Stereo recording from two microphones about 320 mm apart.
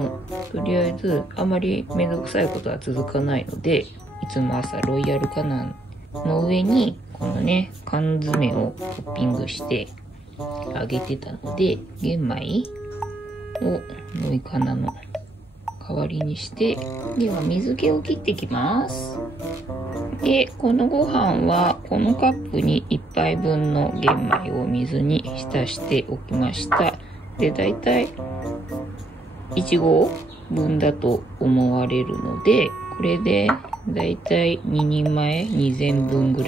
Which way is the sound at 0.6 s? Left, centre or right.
Centre.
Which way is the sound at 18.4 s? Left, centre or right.
Centre.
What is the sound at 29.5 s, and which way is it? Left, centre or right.
Speech, centre.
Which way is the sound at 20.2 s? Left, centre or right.
Centre.